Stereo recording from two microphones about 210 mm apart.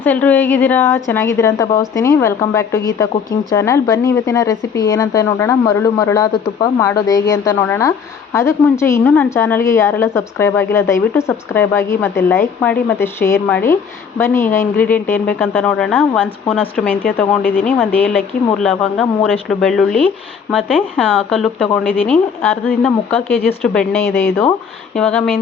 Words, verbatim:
ಎಲ್ಲರೂ ಹೇಗಿದ್ದೀರಾ? ಚೆನ್ನಾಗಿದ್ದೀರಾ ಅಂತ ಭಾವಿಸ್ತೀನಿ. Welcome back to Geetha cooking channel. ಬನ್ನಿ ಇವತ್ತಿನ ರೆಸಿಪಿ ಏನಂತ ನೋಡೋಣ. ಮರಳು ಮರಳಾದ ತುಪ್ಪ ಮಾಡೋದು ಹೇಗೆ ಅಂತ ನೋಡೋಣ. ಅದಕ್ಕೆ ಮುಂಚೆ ಇನ್ನೂ ನನ್ನ ಚಾನಲ್ಗೆ ಯಾರೆಲ್ಲ ಸಬ್ಸ್ಕ್ರೈಬ್ ಆಗಿಲ್ಲ ದಯವಿಟ್ಟು ಸಬ್ಸ್ಕ್ರೈಬ್ ಆಗಿ ಮತ್ತು ಲೈಕ್ ಮಾಡಿ ಮತ್ತು ಶೇರ್ ಮಾಡಿ. ಬನ್ನಿ ಈಗ ಇಂಗ್ರೀಡಿಯೆಂಟ್ ಏನು ಬೇಕಂತ ನೋಡೋಣ. ಒಂದು ಸ್ಪೂನಷ್ಟು ಮೆಂತ್ಯ ತೊಗೊಂಡಿದ್ದೀನಿ, ಒಂದು ಏಲಕ್ಕಿ, ಮೂರು ಲವಂಗ, ಮೂರಷ್ಟು ಬೆಳ್ಳುಳ್ಳಿ ಮತ್ತು ಕಲ್ಲುಪ್ಪು ತೊಗೊಂಡಿದ್ದೀನಿ. ಅರ್ಧದಿಂದ ಮುಕ್ಕಾಲು ಕೆ ಜಿಯಷ್ಟು ಬೆಣ್ಣೆ ಇದೆ ಇದು. ಇವಾಗ ಮೆಂತ್ಯ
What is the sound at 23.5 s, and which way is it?
A woman's voice, 5° left (ahead or behind).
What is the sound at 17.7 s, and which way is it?
A woman's voice, 10° left (ahead or behind).